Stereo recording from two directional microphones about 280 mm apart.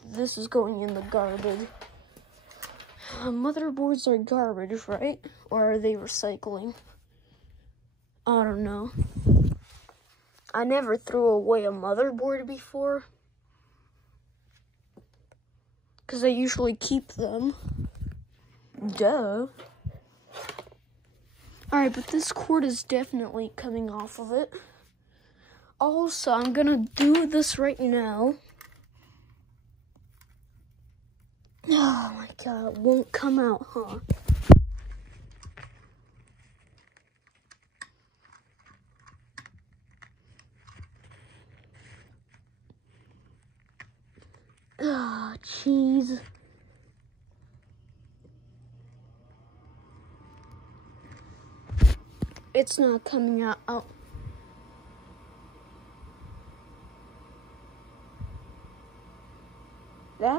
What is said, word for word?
This is going in the garbage. Uh, motherboards are garbage, right? Or are they recycling? I don't know. I never threw away a motherboard before, because I usually keep them. Duh. Alright, but this cord is definitely coming off of it. Also, I'm gonna do this right now. Oh my god, it won't come out, huh? Ah, oh, jeez. It's not coming out. Oh. That's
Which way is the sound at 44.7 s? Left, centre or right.
Centre.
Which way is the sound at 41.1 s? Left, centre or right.
Left.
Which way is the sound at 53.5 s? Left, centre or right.
Centre.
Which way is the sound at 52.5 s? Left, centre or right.
Centre.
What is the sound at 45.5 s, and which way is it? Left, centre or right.
Speech, right.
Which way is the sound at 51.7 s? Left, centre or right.
Centre.